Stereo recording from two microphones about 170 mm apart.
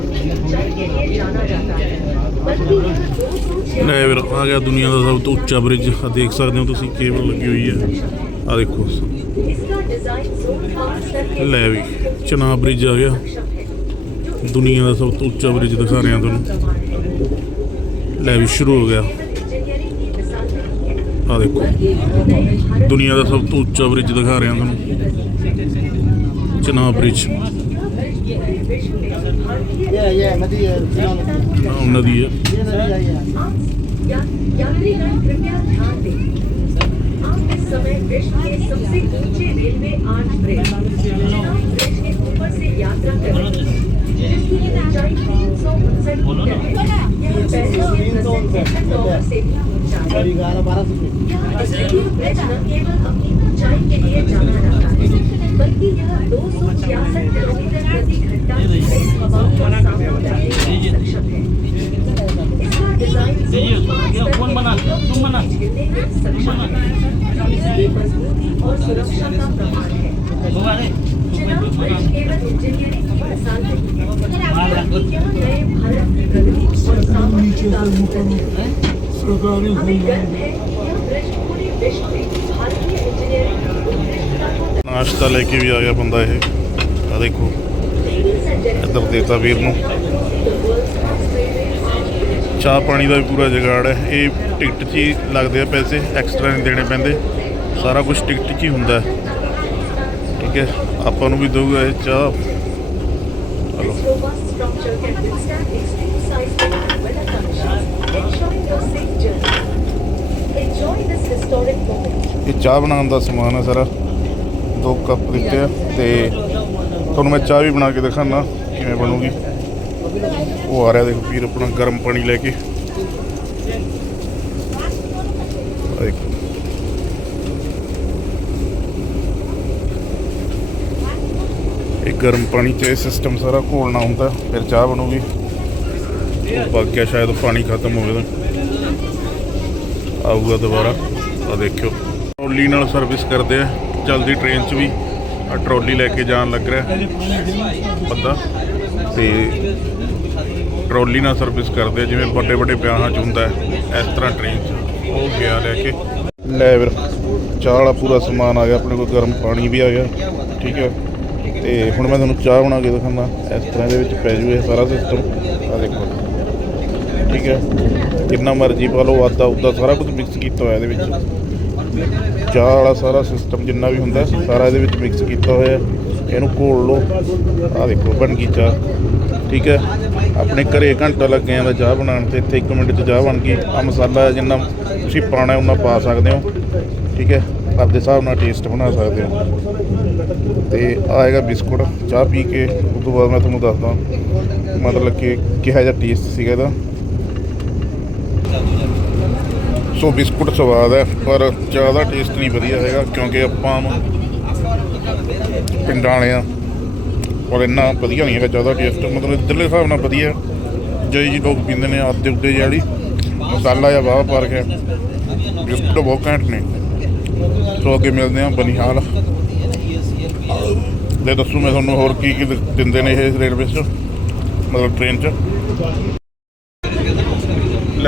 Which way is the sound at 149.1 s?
20° left (ahead or behind).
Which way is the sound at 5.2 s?
25° left (ahead or behind).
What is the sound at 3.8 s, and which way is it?
Speech, 15° left (ahead or behind).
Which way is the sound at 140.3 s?
5° right (ahead or behind).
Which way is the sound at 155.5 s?
5° left (ahead or behind).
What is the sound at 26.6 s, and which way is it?
Speech, 30° left (ahead or behind).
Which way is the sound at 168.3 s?
Centre (ahead or behind).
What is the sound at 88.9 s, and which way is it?
Speech, 5° right (ahead or behind).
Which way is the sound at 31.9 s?
25° left (ahead or behind).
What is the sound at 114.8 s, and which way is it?
Speech, centre (ahead or behind).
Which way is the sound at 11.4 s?
15° left (ahead or behind).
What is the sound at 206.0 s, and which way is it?
Speech, 5° left (ahead or behind).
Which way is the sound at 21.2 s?
20° left (ahead or behind).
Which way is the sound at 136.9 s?
Centre (ahead or behind).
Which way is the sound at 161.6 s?
Centre (ahead or behind).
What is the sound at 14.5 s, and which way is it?
A man's voice, 25° left (ahead or behind).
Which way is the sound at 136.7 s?
5° left (ahead or behind).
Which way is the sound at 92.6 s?
5° left (ahead or behind).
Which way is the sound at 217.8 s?
10° left (ahead or behind).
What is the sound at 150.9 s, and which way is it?
Speech, 10° left (ahead or behind).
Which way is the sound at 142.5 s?
5° left (ahead or behind).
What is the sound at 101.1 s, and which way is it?
Speech, centre (ahead or behind).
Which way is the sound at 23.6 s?
30° left (ahead or behind).